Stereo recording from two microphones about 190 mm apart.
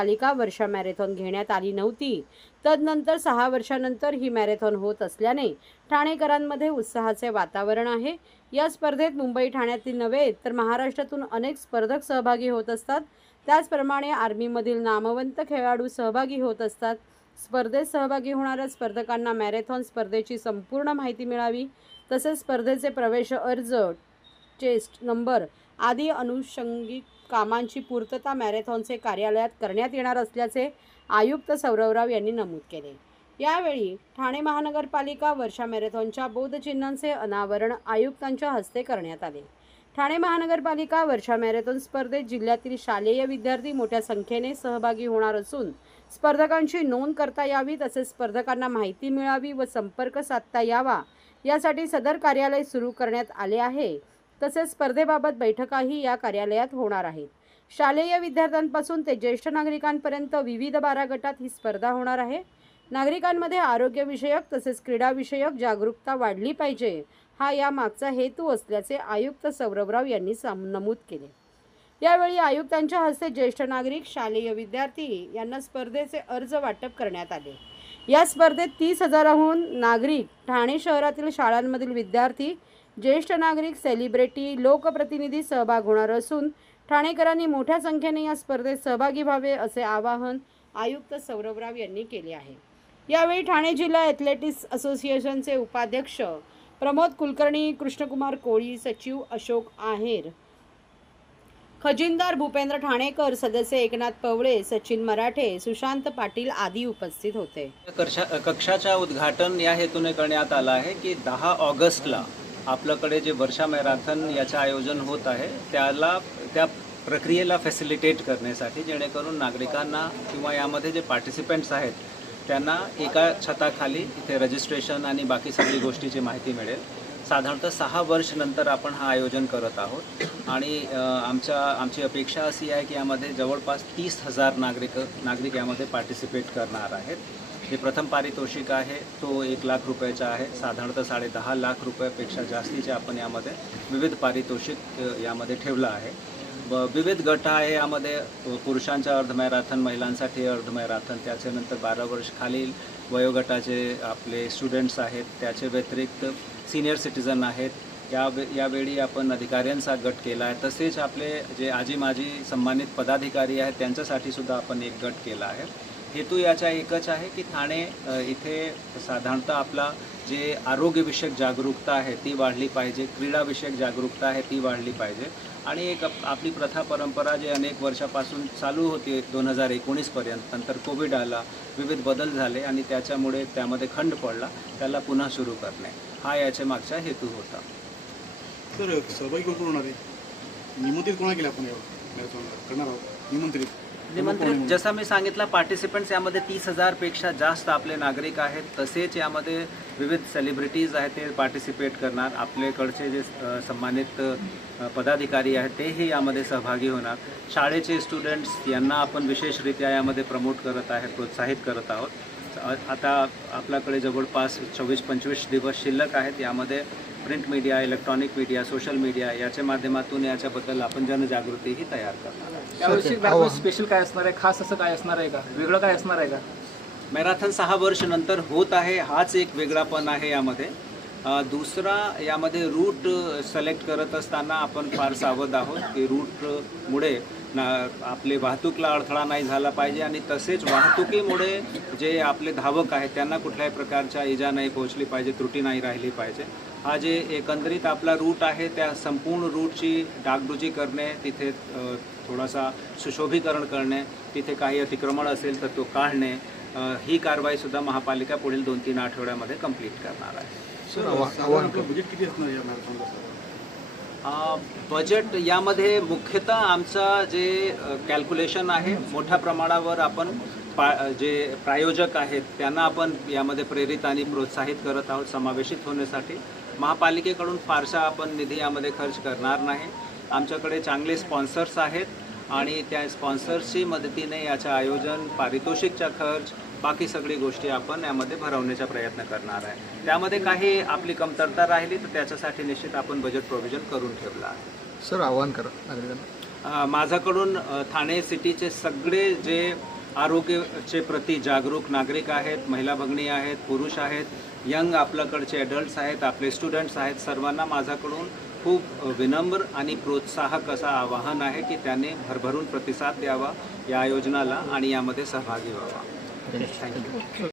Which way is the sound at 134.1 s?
5° left (ahead or behind).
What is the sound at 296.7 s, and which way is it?
Speech, centre (ahead or behind).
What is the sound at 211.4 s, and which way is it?
Speech, centre (ahead or behind).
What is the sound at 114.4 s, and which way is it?
Speech, 5° left (ahead or behind).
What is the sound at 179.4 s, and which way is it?
Speech, 10° left (ahead or behind).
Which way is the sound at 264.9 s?
5° left (ahead or behind).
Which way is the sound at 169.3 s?
Centre (ahead or behind).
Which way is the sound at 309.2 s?
Centre (ahead or behind).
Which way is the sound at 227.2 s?
Centre (ahead or behind).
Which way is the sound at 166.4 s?
5° left (ahead or behind).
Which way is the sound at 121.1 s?
5° left (ahead or behind).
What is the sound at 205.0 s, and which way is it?
Speech, 5° left (ahead or behind).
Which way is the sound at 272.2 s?
Centre (ahead or behind).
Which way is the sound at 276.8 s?
Centre (ahead or behind).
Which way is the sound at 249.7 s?
Centre (ahead or behind).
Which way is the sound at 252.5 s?
Centre (ahead or behind).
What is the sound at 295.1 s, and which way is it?
Speech, 5° left (ahead or behind).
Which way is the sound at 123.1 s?
5° left (ahead or behind).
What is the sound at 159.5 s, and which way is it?
Speech, 10° left (ahead or behind).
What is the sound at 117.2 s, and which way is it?
Speech, 10° left (ahead or behind).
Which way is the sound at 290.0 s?
5° left (ahead or behind).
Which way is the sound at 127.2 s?
5° left (ahead or behind).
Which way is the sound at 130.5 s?
5° left (ahead or behind).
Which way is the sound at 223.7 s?
20° right (ahead or behind).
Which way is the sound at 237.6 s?
5° left (ahead or behind).